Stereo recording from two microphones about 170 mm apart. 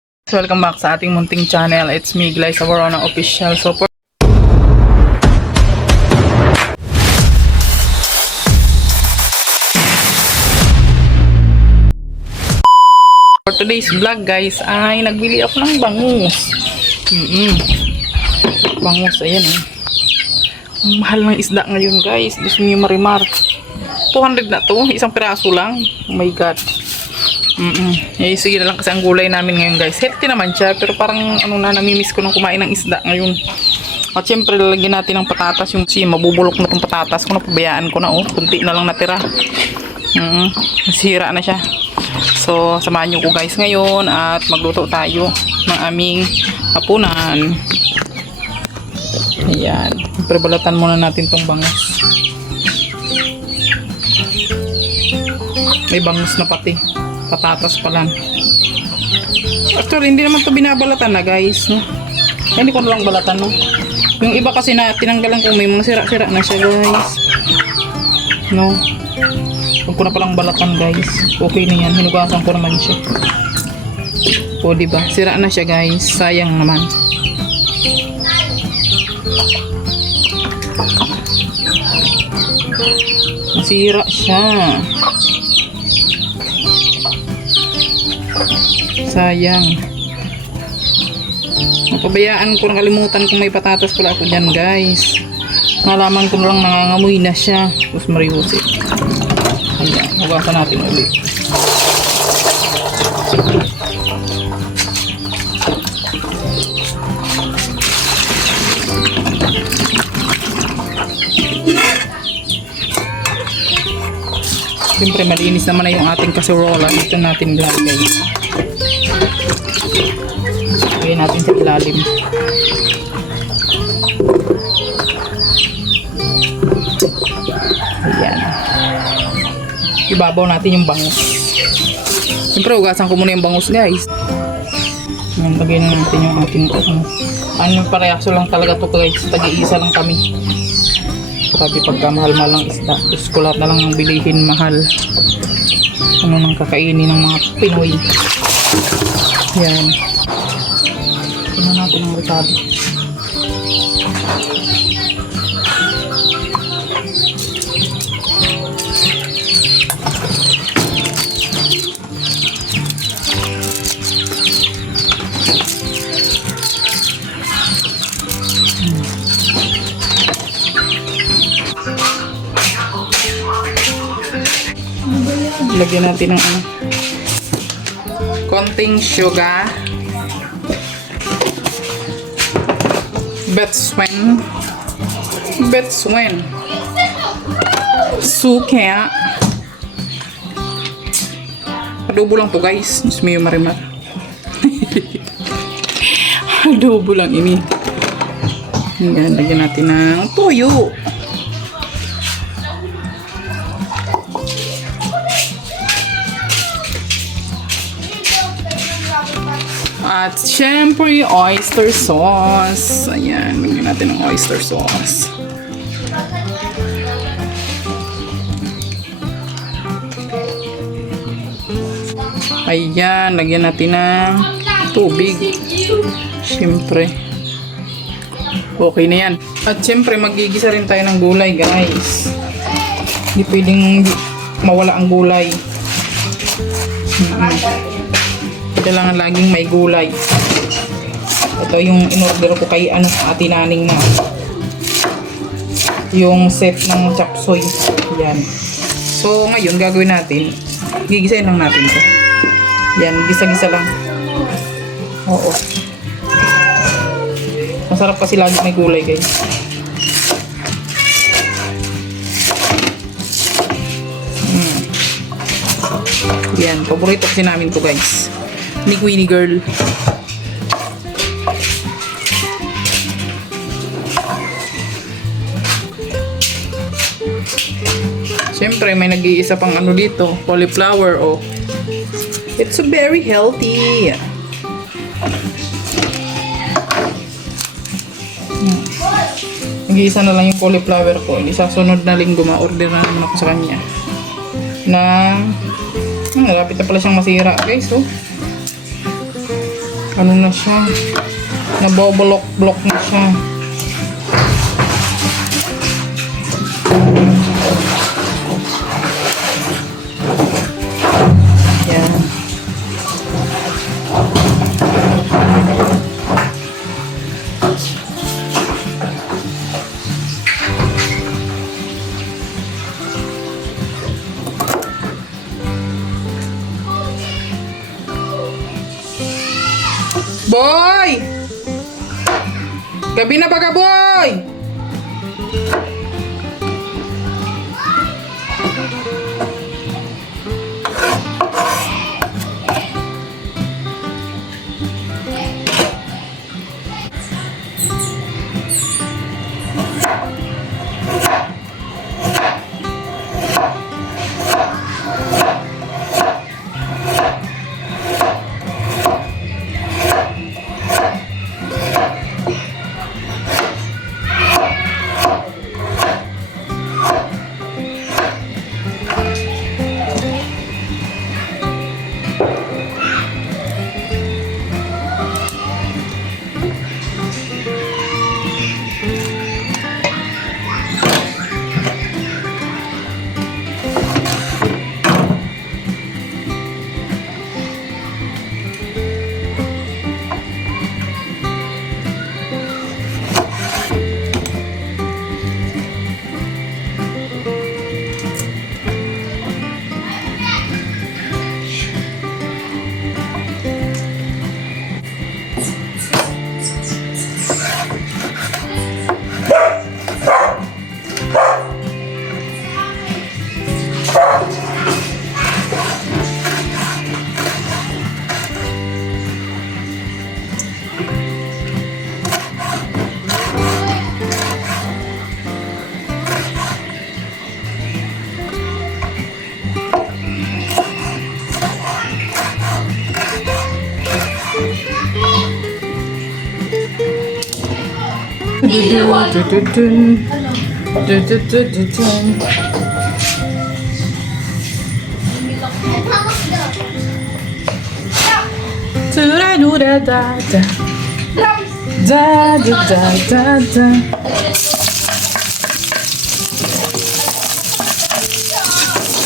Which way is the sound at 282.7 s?
90° right.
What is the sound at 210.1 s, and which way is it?
Speech, 80° right.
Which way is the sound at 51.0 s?
40° right (ahead or behind).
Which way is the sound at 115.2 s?
65° right (ahead or behind).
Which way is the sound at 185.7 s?
90° right.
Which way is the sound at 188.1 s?
35° right (ahead or behind).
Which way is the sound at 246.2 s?
55° right (ahead or behind).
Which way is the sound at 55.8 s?
70° right (ahead or behind).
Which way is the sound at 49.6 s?
20° right (ahead or behind).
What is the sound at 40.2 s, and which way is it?
Speech, 10° right (ahead or behind).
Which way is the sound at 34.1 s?
15° right (ahead or behind).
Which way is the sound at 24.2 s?
Centre (ahead or behind).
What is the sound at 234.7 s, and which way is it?
Speech, 60° right (ahead or behind).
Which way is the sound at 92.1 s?
75° right (ahead or behind).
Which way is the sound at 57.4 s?
80° right.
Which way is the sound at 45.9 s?
5° right (ahead or behind).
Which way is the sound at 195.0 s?
90° right.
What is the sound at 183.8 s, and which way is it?
Speech, 80° right.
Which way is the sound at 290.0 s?
60° right (ahead or behind).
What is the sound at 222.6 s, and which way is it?
Music, 70° right (ahead or behind).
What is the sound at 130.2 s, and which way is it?
Speech, 55° right (ahead or behind).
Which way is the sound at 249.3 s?
75° right (ahead or behind).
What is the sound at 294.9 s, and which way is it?
Speech, 60° right (ahead or behind).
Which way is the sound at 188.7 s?
50° right (ahead or behind).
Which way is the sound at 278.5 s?
80° right.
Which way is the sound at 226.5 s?
80° right.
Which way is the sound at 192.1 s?
90° right.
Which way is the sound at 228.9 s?
70° right (ahead or behind).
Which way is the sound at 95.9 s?
45° right (ahead or behind).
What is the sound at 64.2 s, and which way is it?
Speech, 50° right (ahead or behind).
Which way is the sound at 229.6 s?
75° right (ahead or behind).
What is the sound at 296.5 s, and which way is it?
Speech, 65° right (ahead or behind).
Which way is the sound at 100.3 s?
40° right (ahead or behind).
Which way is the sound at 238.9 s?
90° right.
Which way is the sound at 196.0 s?
45° right (ahead or behind).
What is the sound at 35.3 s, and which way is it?
Speech, centre (ahead or behind).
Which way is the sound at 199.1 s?
90° right.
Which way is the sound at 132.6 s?
70° right (ahead or behind).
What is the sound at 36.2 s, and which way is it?
Speech, 5° left (ahead or behind).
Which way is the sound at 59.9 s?
75° right (ahead or behind).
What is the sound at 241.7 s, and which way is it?
Speech, 60° right (ahead or behind).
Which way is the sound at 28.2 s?
5° right (ahead or behind).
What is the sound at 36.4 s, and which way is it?
Speech, 5° right (ahead or behind).